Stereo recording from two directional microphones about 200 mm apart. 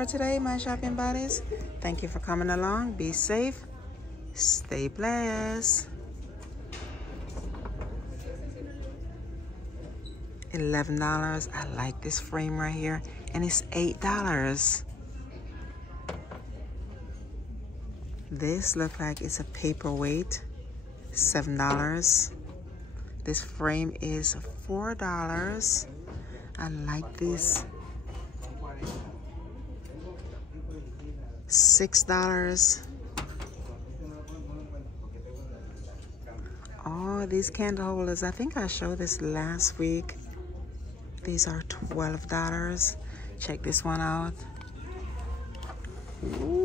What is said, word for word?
Today, my shopping buddies, thank you for coming along. Be safe, stay blessed. eleven dollars. I like this frame right here, and it's eight dollars. This looks like it's a paperweight, seven dollars. This frame is four dollars. I like this. six dollars. Oh, these candle holders, I think I showed this last week. These are twelve dollars. Check this one out. Ooh.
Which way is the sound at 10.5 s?
10° left (ahead or behind).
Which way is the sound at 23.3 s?
5° left (ahead or behind).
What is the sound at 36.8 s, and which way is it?
Speech, 5° left (ahead or behind).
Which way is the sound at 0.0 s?
5° left (ahead or behind).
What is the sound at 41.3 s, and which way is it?
Speech, 15° left (ahead or behind).